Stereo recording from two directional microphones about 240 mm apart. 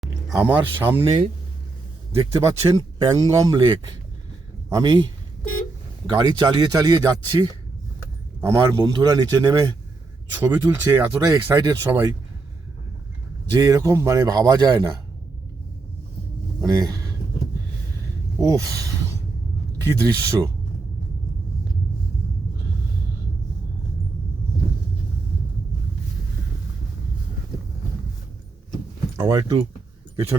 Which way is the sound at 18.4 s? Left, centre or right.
Centre.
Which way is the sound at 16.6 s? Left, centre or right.
Centre.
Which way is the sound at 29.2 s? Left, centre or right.
Centre.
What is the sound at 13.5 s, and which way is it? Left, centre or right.
Speech, centre.